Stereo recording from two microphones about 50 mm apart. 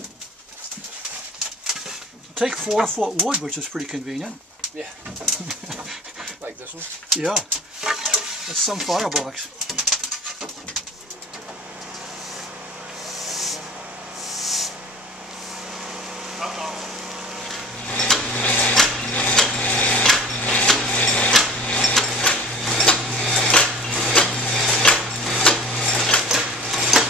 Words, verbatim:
Take four foot wood, which is pretty convenient. Yeah. Like this one? Yeah. That's some firebox.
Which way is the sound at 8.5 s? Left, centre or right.
Centre.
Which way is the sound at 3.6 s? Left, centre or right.
Centre.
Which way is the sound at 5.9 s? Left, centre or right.
Centre.